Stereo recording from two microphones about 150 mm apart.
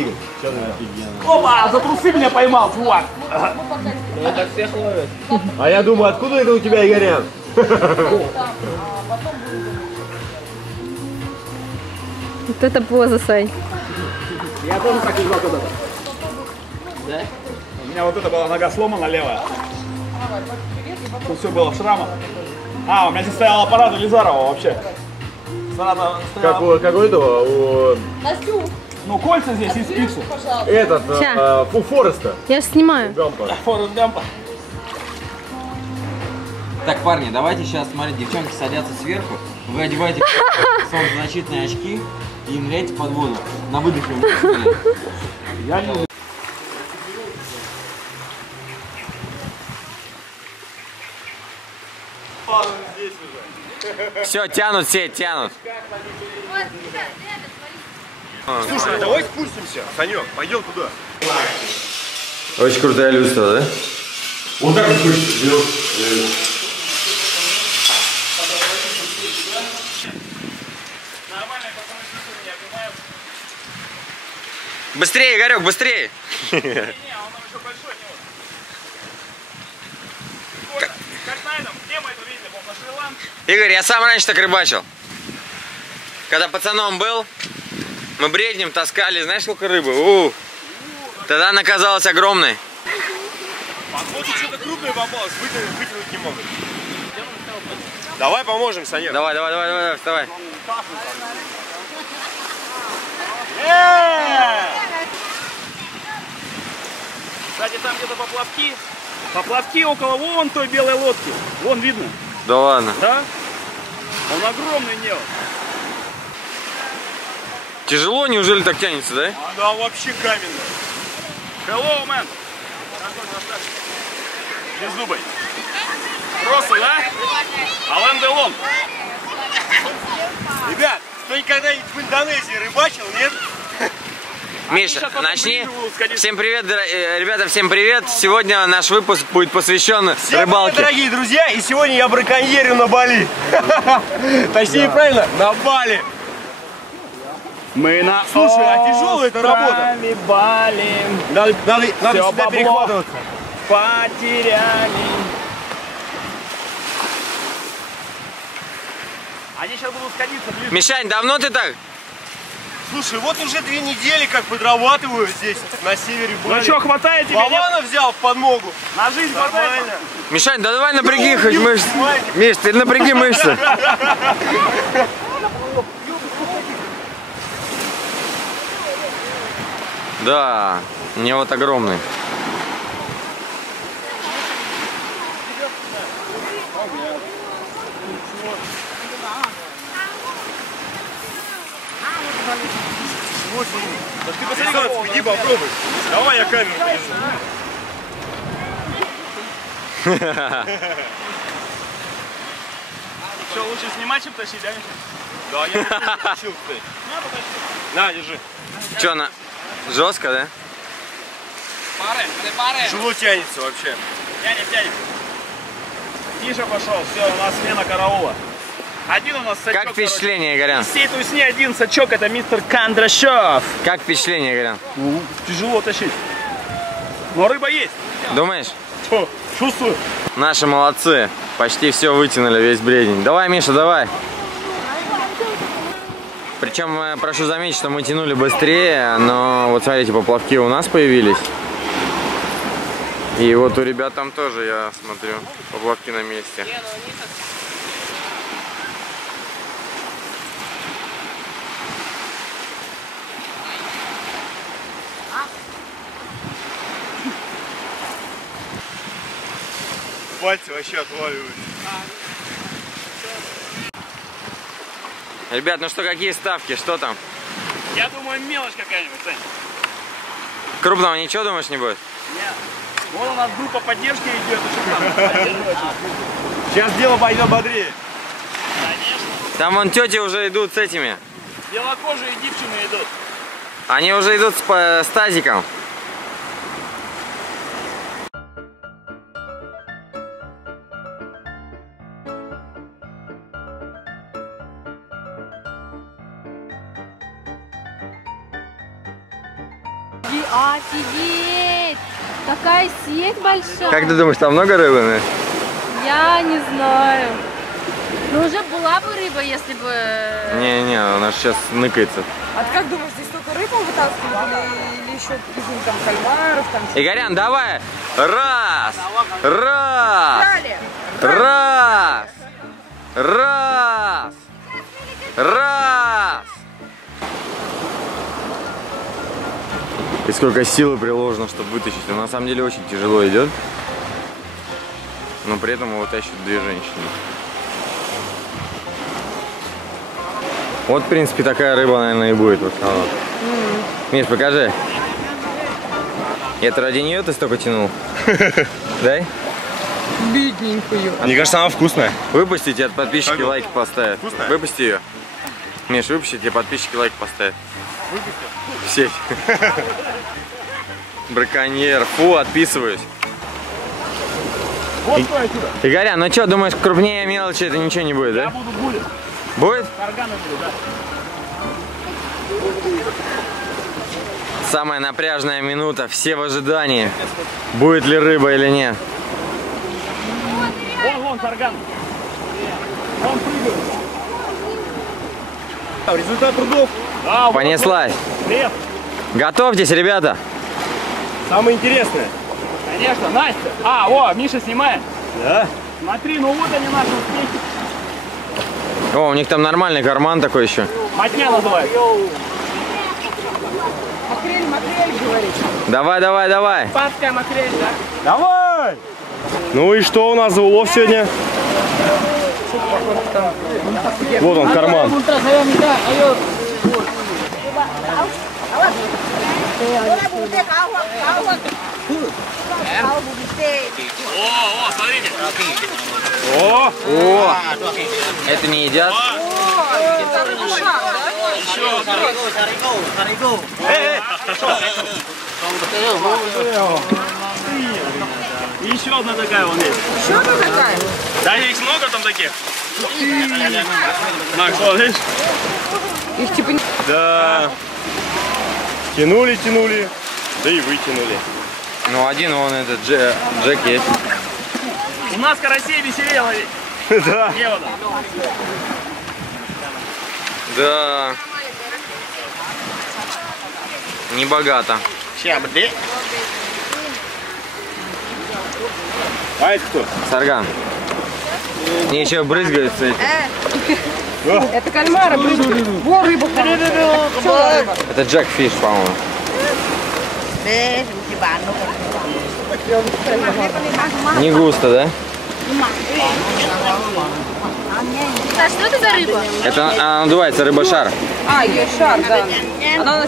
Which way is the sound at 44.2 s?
15° right (ahead or behind).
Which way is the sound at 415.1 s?
Centre (ahead or behind).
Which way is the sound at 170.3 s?
5° right (ahead or behind).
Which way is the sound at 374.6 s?
5° right (ahead or behind).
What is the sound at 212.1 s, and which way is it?
Speech, centre (ahead or behind).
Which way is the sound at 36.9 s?
Centre (ahead or behind).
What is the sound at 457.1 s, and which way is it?
Speech, 15° right (ahead or behind).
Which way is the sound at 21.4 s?
Centre (ahead or behind).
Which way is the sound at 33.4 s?
Centre (ahead or behind).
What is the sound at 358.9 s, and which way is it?
Speech, 5° right (ahead or behind).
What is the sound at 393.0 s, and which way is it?
Speech, 5° right (ahead or behind).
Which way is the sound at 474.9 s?
Centre (ahead or behind).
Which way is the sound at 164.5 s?
Centre (ahead or behind).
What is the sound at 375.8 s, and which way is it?
Speech, 10° right (ahead or behind).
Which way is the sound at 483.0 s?
Centre (ahead or behind).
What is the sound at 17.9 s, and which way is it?
Speech, centre (ahead or behind).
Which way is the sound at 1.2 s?
Centre (ahead or behind).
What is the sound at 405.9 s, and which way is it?
Speech, 5° right (ahead or behind).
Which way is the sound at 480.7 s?
5° left (ahead or behind).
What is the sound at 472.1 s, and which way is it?
Speech, 5° right (ahead or behind).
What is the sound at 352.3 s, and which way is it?
Speech, 5° right (ahead or behind).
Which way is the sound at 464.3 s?
5° right (ahead or behind).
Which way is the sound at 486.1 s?
Centre (ahead or behind).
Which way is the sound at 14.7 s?
15° left (ahead or behind).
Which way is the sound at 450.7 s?
15° right (ahead or behind).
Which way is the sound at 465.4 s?
5° left (ahead or behind).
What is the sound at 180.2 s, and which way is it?
Speech, 10° right (ahead or behind).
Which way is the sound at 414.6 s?
15° left (ahead or behind).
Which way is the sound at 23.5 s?
Centre (ahead or behind).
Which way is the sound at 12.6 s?
25° right (ahead or behind).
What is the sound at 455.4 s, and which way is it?
Speech, 5° right (ahead or behind).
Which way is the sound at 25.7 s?
Centre (ahead or behind).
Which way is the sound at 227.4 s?
Centre (ahead or behind).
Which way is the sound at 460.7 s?
10° right (ahead or behind).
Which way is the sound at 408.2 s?
20° left (ahead or behind).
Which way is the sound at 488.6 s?
Centre (ahead or behind).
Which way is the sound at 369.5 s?
10° right (ahead or behind).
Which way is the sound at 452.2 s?
5° right (ahead or behind).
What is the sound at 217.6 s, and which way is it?
Speech, 5° left (ahead or behind).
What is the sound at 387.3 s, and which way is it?
Speech, 5° right (ahead or behind).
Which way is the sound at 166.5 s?
15° left (ahead or behind).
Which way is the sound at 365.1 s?
Centre (ahead or behind).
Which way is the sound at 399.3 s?
5° right (ahead or behind).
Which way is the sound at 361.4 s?
10° right (ahead or behind).